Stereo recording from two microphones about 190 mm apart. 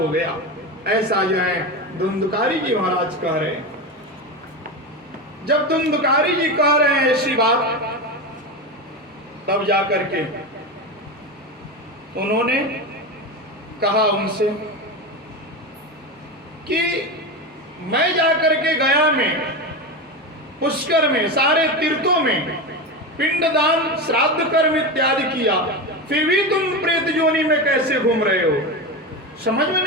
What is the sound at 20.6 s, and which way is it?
A man's voice, 55° right (ahead or behind).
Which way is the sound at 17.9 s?
55° right (ahead or behind).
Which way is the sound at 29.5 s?
60° right (ahead or behind).